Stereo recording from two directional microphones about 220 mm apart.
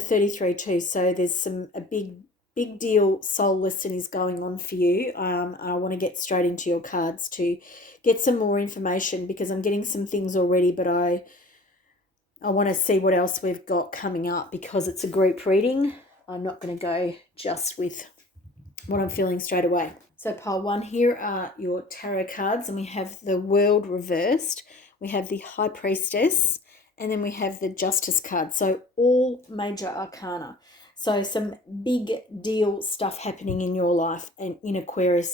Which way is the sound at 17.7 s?
35° left (ahead or behind).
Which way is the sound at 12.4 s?
40° left (ahead or behind).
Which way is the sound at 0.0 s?
35° left (ahead or behind).